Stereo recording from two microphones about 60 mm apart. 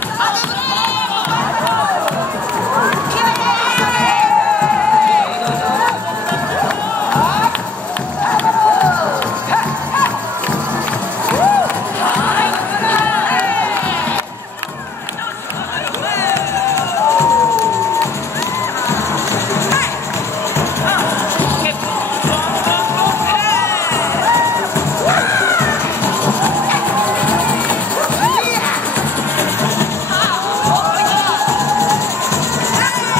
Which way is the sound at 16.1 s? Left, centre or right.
Left.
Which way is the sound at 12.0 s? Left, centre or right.
Left.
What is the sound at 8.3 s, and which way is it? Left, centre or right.
Run, left.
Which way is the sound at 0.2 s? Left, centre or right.
Left.